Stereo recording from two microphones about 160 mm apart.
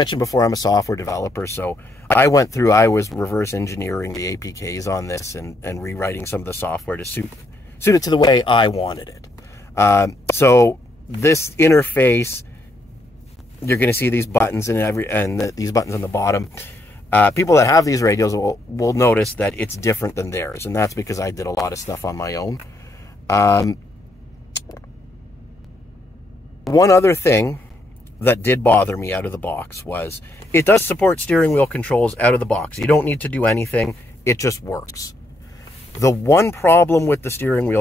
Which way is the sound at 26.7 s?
20° left (ahead or behind).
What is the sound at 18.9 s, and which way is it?
Speech, 15° left (ahead or behind).